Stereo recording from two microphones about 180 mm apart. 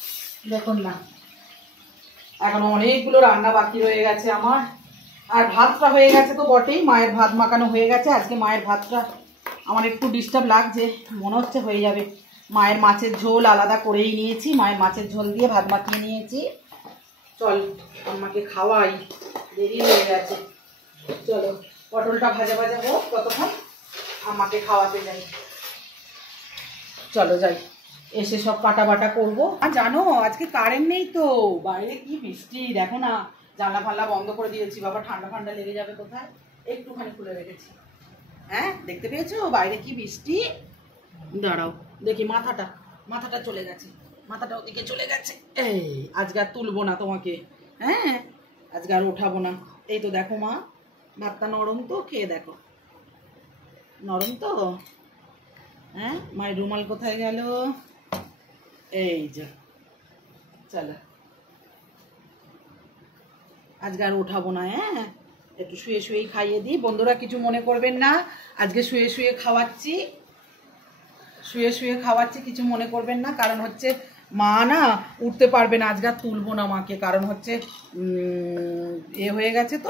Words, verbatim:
দেখুন না, এখন অনেকগুলো রান্না বাকি রয়ে গেছে আমার। আর ভাতটা হয়ে গেছে তো বটেই, মায়ের ভাত মাখানো হয়ে গেছে। আজকে মায়ের ভাতটা আমার একটু ডিস্টার্ব লাগছে, মনে হচ্ছে হয়ে যাবে। মায়ের মাছের ঝোল আলাদা করেই নিয়েছি, মায়ের মাছের ঝোল দিয়ে ভাত মাখিয়ে নিয়েছি। চল আমাকে খাওয়াই, দেরি হয়ে গেছে। চলো পটলটা ভাজা ভাজা হোক, ততক্ষণ আমাকে খাওয়াতে যাই। চলো যাই, এসে সব কাটা বাটা করবো। আর জানো আজকে কারেন্ট নেই তো, বাইরে কি বৃষ্টি দেখো না। জানলা ফাল্লা বন্ধ করে দিয়েছি, বাবা ঠান্ডা ঠান্ডা লেগে যাবে কোথায়, একটুখানি খুলে রেখেছি। হ্যাঁ দেখতে পেয়েছো বাইরে কি বৃষ্টি। দাঁড়াও দেখি, মাথাটা মাথাটা চলে গেছে, মাথাটা ওদিকে চলে গেছে। এই আজকে আর তুলবো না তোমাকে, হ্যাঁ আজকে আর ওঠাবো না। এই তো দেখো মা, ভাতটা নরম তো, খেয়ে দেখো নরম তো। হ্যাঁ মায়ের রুমাল কোথায় গেল, এই যে। চলো আজকে আর ওঠাবো না, হ্যাঁ একটু শুয়ে শুয়েই খাইয়ে দিই। বন্ধুরা কিছু মনে করবেন না, আজকে শুয়ে শুয়ে খাওয়াচ্ছি, শুয়ে শুয়ে খাওয়াচ্ছি, কিছু মনে করবেন না। কারণ হচ্ছে মা না উঠতে পারবে না, আজকে আর তুলবো না মাকে। কারণ হচ্ছে এ হয়ে গেছে তো,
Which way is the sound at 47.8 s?
60° right (ahead or behind).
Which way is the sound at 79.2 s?
Centre (ahead or behind).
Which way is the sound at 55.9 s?
40° right (ahead or behind).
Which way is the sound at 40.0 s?
35° right (ahead or behind).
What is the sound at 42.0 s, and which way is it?
Speech, 35° right (ahead or behind).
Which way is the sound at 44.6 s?
20° right (ahead or behind).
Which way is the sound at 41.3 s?
45° right (ahead or behind).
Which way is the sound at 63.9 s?
50° right (ahead or behind).